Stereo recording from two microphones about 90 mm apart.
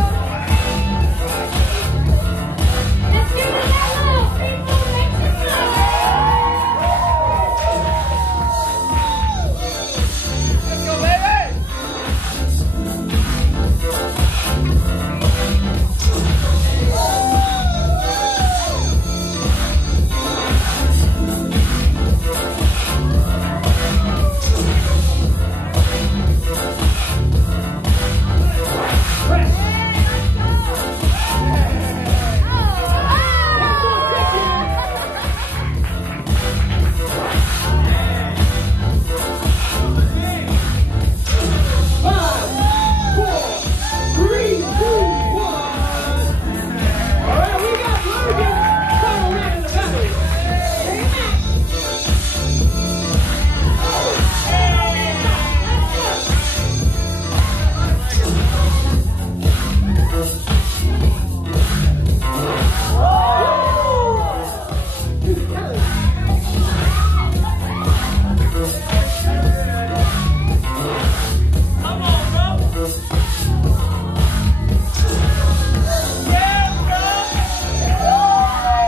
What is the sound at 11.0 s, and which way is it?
Music, 20° right (ahead or behind).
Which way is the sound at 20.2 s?
20° left (ahead or behind).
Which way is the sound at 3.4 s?
20° left (ahead or behind).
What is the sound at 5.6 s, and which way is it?
Music, 20° left (ahead or behind).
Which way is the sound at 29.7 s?
20° left (ahead or behind).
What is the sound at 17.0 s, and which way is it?
Music, 20° left (ahead or behind).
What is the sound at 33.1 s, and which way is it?
Music, 20° right (ahead or behind).